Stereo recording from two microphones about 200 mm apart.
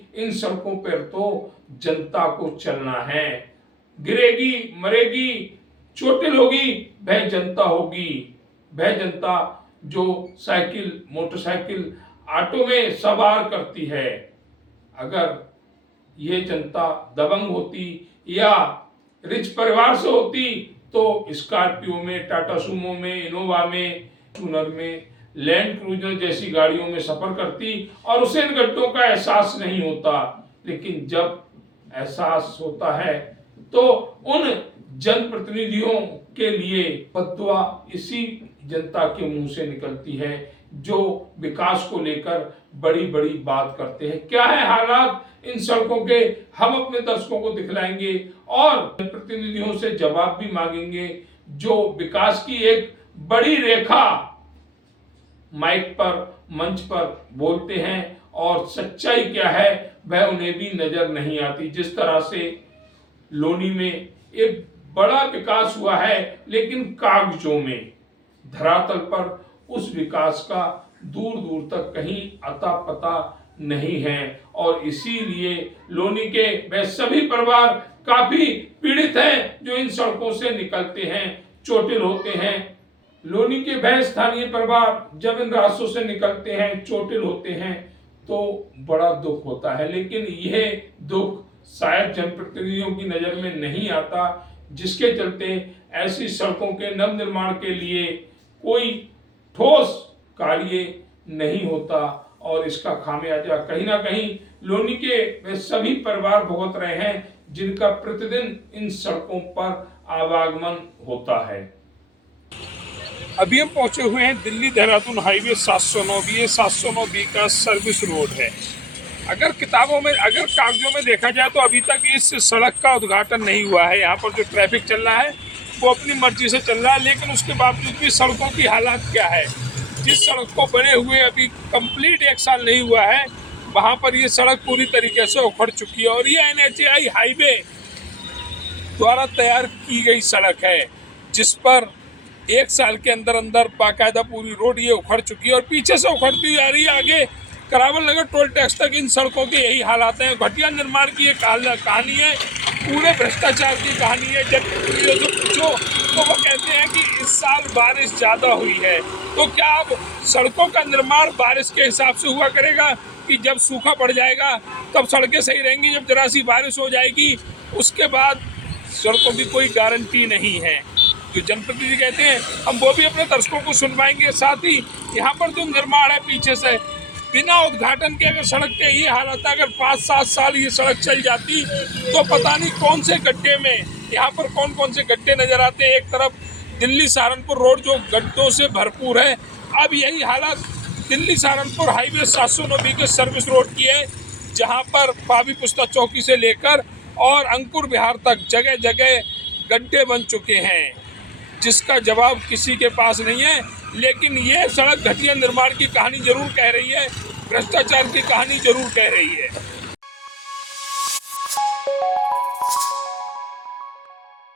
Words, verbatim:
इन सड़कों पर तो जनता को चलना है। गिरेगी, मरेगी, चोटिल होगी, वह जनता होगी। वह जनता जो साइकिल, मोटरसाइकिल, ऑटो में सवार करती है। अगर ये जनता दबंग होती या रिच परिवार से होती तो स्कॉर्पियो में, टाटा सुमो में, इनोवा में, फॉर्च्यूनर में, लैंड क्रूजर जैसी गाड़ियों में सफर करती और उसे इन गड्ढों का एहसास नहीं होता। लेकिन जब एहसास होता है तो उन जनप्रतिनिधियों के लिए बद्दुआ इसी जनता के मुंह से निकलती है जो विकास को लेकर बड़ी बड़ी बात करते हैं। क्या है हालात इन सड़कों के, हम अपने दर्शकों को दिखलाएंगे और जनप्रतिनिधियों से जवाब भी मांगेंगे जो विकास की एक बड़ी रेखा माइक पर, मंच पर बोलते हैं और सच्चाई क्या है वह उन्हें भी नजर नहीं आती। जिस तरह से लोनी में एक बड़ा विकास हुआ है लेकिन कागजों में, धरातल पर उस विकास का दूर दूर तक कहीं अता पता नहीं है और इसीलिए लोनी के वह सभी परिवार काफी पीड़ित हैं जो इन सड़कों से निकलते हैं, चोटिल होते हैं। लोनी के वह स्थानीय परिवार जब इन रास्तों से निकलते हैं, चोटिल होते हैं तो बड़ा दुख होता है। लेकिन यह दुख शायद जनप्रतिनिधियों की नजर में नहीं आता, जिसके चलते ऐसी सड़कों के नव निर्माण के लिए कोई ठोस कार्य नहीं होता और इसका खामियाजा कहीं ना कहीं लोनी के वे सभी परिवार भुगत रहे हैं जिनका प्रतिदिन इन सड़कों पर आवागमन होता है। अभी हम पहुंचे हुए हैं दिल्ली देहरादून हाईवे सात सौ नौ बी, सात सौ नौ बी का सर्विस रोड है। अगर किताबों में, अगर कागजों में देखा जाए तो अभी तक इस सड़क का उद्घाटन नहीं हुआ है। यहाँ पर जो ट्रैफिक चल रहा है वो अपनी मर्जी से चल रहा है, लेकिन उसके बावजूद भी सड़कों की हालात क्या है। जिस सड़क को बने हुए अभी कंप्लीट एक साल नहीं हुआ है वहाँ पर ये सड़क पूरी तरीके से उखड़ चुकी है और ये N H A I highway द्वारा तैयार की गई सड़क है जिस पर एक साल के अंदर अंदर बाकायदा पूरी रोड ये उखड़ चुकी है और पीछे से उखड़ती जा रही है आगे करावल नगर टोल टैक्स तक। इन सड़कों के यही हालात हैं। घटिया निर्माण की ये कहानी है, पूरे भ्रष्टाचार की कहानी है। जब जो पूछो तो वो कहते हैं कि इस साल बारिश ज़्यादा हुई है, तो क्या अब सड़कों का निर्माण बारिश के हिसाब से हुआ करेगा कि जब सूखा पड़ जाएगा तब सड़कें सही रहेंगी, जब जरा सी बारिश हो जाएगी उसके बाद सड़कों की कोई गारंटी नहीं है। जो जनप्रतिनिधि कहते हैं हम वो भी अपने दर्शकों को सुनवाएंगे। साथ ही यहाँ पर जो निर्माण है पीछे से बिना उद्घाटन के अगर सड़क के ये हालत है, अगर पाँच सात साल ये सड़क चल जाती तो पता नहीं कौन से गड्ढे में, यहाँ पर कौन कौन से गड्ढे नजर आते हैं। एक तरफ दिल्ली सहारनपुर रोड जो गड्ढों से भरपूर है, अब यही हालत दिल्ली सहारनपुर हाईवे सात सौ नौ बी के सर्विस रोड की है, जहाँ पर पावी पुस्ता चौकी से लेकर और अंकुर विहार तक जगह जगह गड्ढे बन चुके हैं, जिसका जवाब किसी के पास नहीं है। लेकिन ये सड़क घटिया निर्माण की कहानी जरूर कह रही है, भ्रष्टाचार की कहानी जरूर कह रही है।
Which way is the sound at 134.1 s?
25° right (ahead or behind).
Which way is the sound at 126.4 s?
Centre (ahead or behind).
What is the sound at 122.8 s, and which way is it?
Speech, 20° right (ahead or behind).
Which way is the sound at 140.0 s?
30° right (ahead or behind).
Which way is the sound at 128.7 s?
15° right (ahead or behind).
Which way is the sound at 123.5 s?
Centre (ahead or behind).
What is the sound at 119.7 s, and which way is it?
A man's voice, 5° right (ahead or behind).